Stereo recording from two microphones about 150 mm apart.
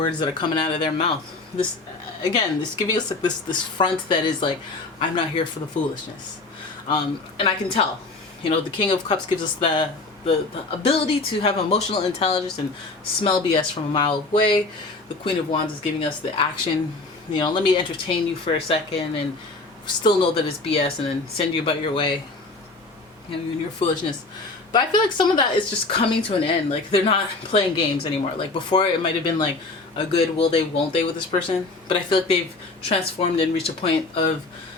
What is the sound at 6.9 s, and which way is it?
Speech, 30° left (ahead or behind).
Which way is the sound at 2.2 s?
30° left (ahead or behind).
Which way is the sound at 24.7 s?
30° left (ahead or behind).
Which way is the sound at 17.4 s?
30° left (ahead or behind).